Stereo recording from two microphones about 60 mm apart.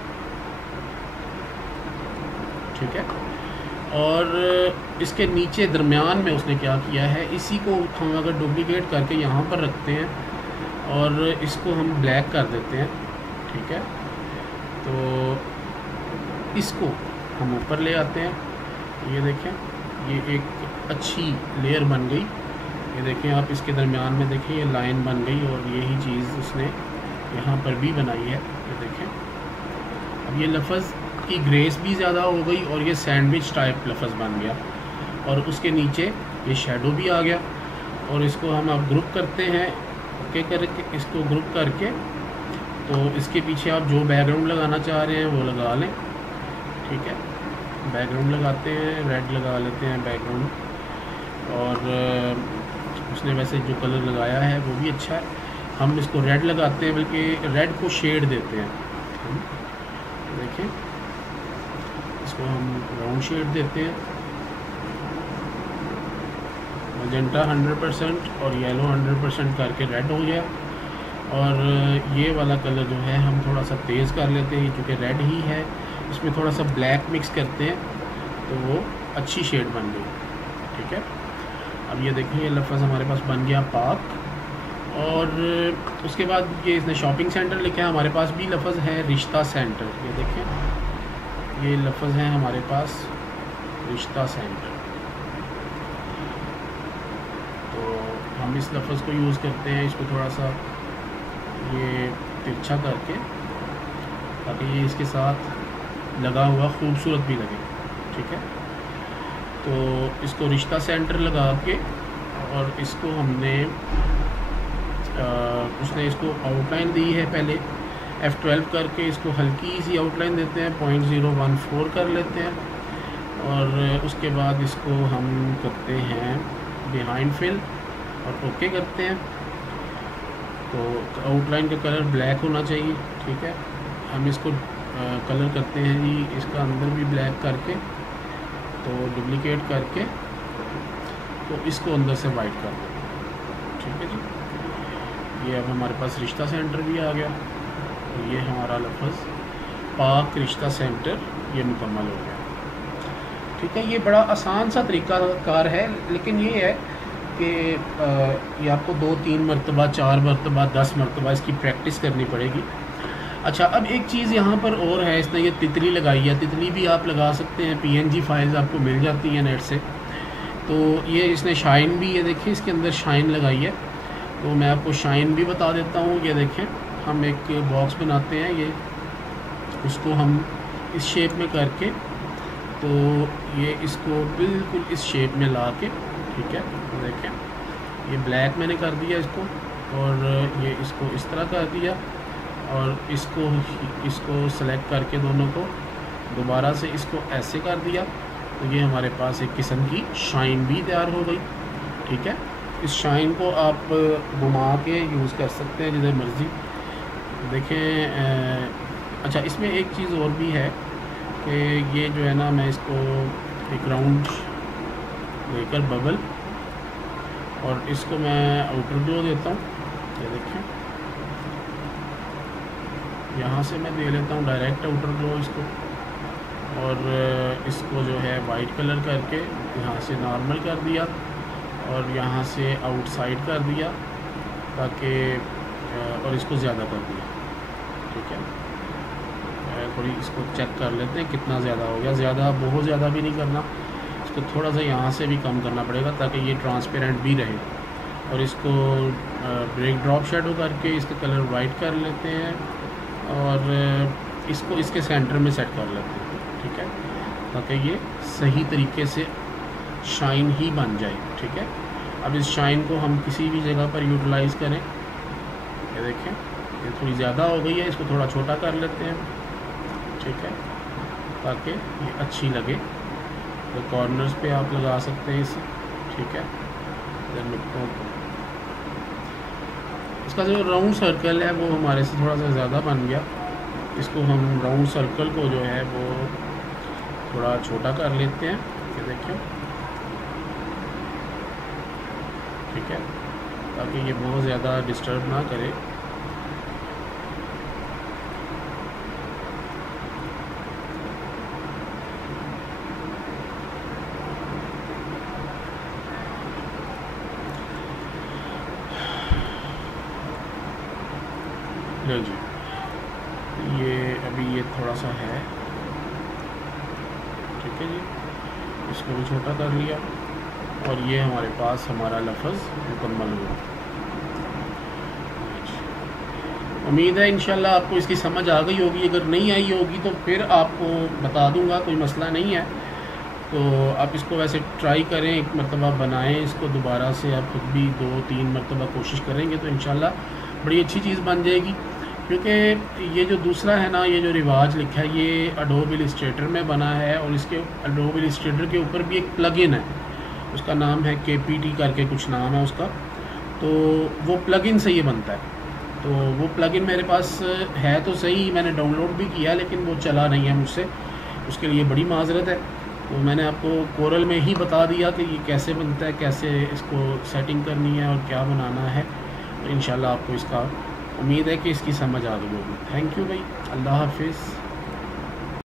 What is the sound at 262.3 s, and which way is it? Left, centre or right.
Speech, centre.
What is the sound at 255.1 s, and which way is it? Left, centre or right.
Speech, centre.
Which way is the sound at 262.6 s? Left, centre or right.
Centre.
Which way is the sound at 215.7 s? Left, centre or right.
Centre.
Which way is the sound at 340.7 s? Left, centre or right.
Centre.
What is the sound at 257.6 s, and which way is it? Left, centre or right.
Speech, centre.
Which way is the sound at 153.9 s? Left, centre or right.
Centre.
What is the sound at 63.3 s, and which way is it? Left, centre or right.
Speech, centre.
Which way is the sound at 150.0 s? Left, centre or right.
Centre.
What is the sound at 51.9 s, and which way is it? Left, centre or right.
Speech, centre.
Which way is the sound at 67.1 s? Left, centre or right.
Centre.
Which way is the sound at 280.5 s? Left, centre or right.
Centre.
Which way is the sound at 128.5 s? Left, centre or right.
Centre.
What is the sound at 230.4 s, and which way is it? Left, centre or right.
Speech, centre.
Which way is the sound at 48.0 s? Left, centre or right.
Centre.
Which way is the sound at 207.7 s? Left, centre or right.
Centre.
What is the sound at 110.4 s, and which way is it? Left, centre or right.
Speech, centre.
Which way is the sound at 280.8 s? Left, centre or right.
Centre.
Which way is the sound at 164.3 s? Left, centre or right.
Centre.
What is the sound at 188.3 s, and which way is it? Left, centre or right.
Speech, centre.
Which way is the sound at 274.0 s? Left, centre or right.
Centre.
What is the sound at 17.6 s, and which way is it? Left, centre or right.
Speech, centre.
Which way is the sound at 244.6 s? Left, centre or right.
Centre.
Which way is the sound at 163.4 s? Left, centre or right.
Centre.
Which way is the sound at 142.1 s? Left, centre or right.
Centre.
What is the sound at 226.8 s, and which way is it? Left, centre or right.
Speech, centre.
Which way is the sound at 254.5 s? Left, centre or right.
Centre.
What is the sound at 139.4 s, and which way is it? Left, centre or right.
Speech, centre.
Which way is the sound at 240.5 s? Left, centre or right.
Centre.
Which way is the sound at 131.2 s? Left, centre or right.
Centre.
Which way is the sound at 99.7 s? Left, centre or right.
Centre.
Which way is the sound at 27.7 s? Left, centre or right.
Centre.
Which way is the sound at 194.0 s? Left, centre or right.
Centre.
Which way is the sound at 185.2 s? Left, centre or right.
Centre.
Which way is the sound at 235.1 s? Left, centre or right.
Centre.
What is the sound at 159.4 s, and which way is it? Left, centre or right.
Speech, centre.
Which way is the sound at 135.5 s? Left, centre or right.
Centre.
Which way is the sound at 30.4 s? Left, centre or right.
Centre.